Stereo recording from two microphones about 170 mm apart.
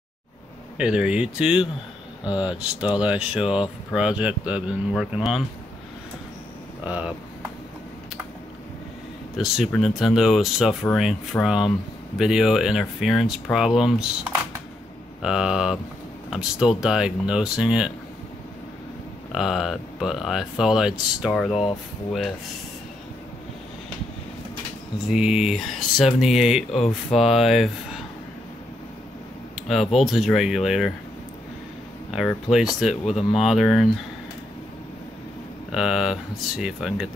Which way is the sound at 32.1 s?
Centre (ahead or behind).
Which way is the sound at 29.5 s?
Centre (ahead or behind).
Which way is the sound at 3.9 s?
5° right (ahead or behind).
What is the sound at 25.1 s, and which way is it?
Speech, 5° right (ahead or behind).